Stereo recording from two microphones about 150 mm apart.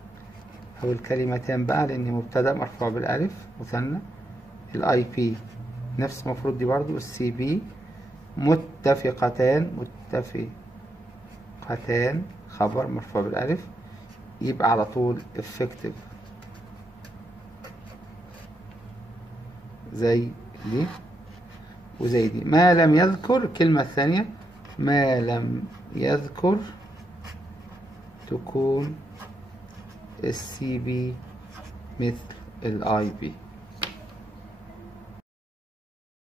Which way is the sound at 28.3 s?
25° left (ahead or behind).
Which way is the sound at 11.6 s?
20° left (ahead or behind).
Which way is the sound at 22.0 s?
25° left (ahead or behind).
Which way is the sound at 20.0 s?
25° left (ahead or behind).